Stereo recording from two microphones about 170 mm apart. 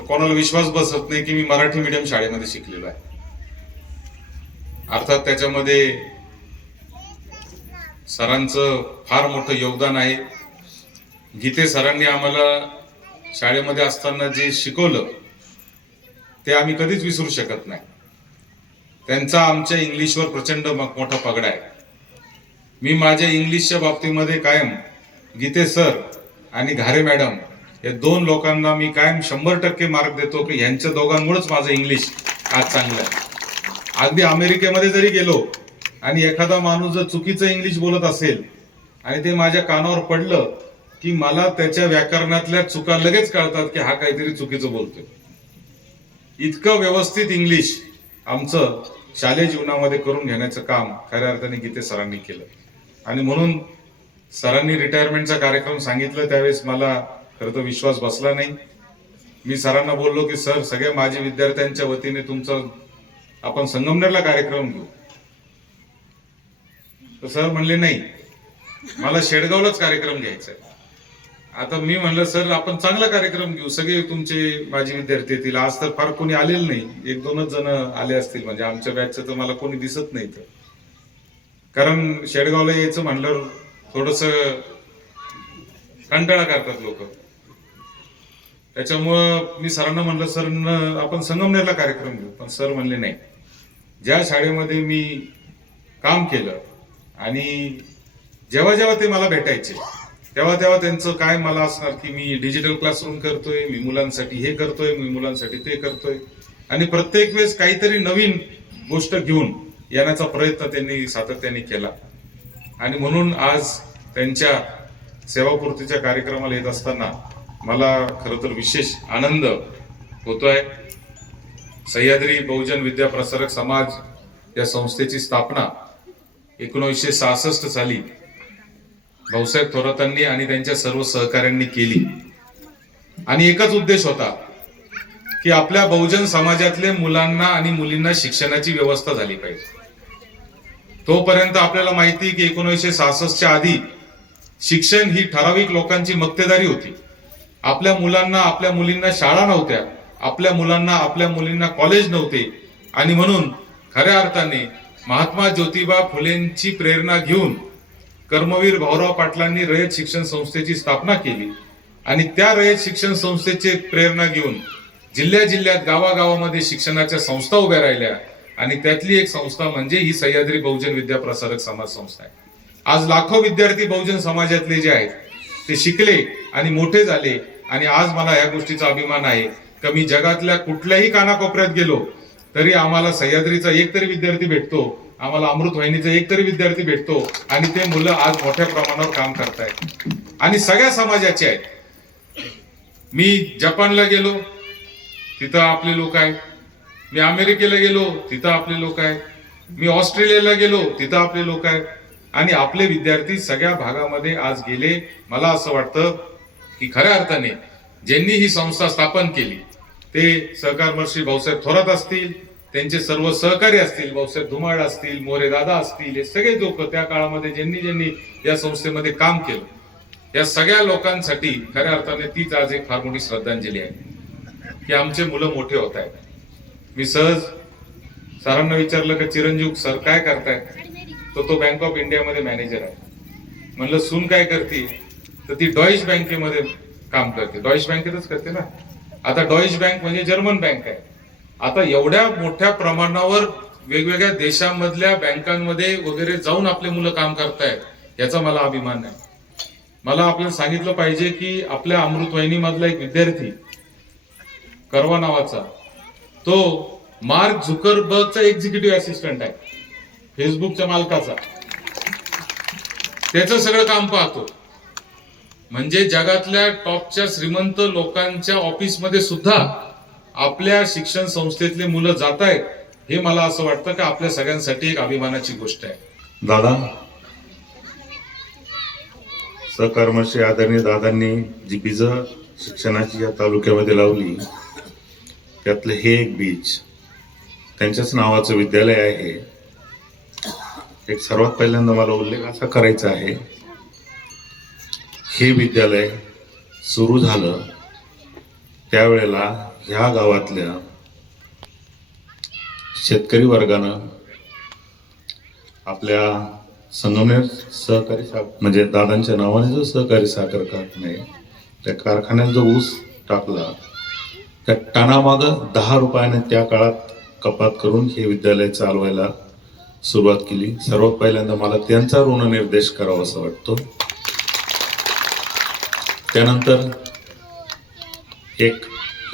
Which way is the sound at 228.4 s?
15° left (ahead or behind).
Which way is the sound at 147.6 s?
20° left (ahead or behind).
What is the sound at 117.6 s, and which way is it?
Speech, 15° right (ahead or behind).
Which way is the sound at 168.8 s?
15° left (ahead or behind).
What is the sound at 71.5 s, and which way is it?
A man's voice, 10° right (ahead or behind).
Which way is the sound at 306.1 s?
Centre (ahead or behind).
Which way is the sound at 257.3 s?
5° left (ahead or behind).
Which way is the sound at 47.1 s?
15° right (ahead or behind).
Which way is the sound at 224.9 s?
15° left (ahead or behind).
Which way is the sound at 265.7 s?
5° left (ahead or behind).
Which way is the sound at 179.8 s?
15° left (ahead or behind).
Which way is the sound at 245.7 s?
Centre (ahead or behind).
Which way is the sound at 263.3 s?
5° left (ahead or behind).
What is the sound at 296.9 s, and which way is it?
Speech, 5° right (ahead or behind).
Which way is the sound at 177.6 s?
15° left (ahead or behind).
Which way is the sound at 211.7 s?
15° left (ahead or behind).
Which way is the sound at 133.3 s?
20° left (ahead or behind).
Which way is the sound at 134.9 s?
65° left (ahead or behind).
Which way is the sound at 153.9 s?
20° left (ahead or behind).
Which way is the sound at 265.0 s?
25° right (ahead or behind).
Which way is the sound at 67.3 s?
10° right (ahead or behind).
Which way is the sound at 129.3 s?
15° left (ahead or behind).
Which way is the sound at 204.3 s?
15° left (ahead or behind).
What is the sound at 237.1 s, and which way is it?
A man's voice, 15° left (ahead or behind).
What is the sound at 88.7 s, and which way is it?
A man's voice, 15° right (ahead or behind).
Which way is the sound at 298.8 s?
5° right (ahead or behind).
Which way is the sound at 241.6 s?
10° left (ahead or behind).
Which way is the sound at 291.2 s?
5° right (ahead or behind).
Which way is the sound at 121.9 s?
10° left (ahead or behind).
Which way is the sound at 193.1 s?
15° left (ahead or behind).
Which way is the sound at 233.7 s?
15° left (ahead or behind).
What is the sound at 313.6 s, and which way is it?
Goat, 30° left (ahead or behind).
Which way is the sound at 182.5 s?
15° left (ahead or behind).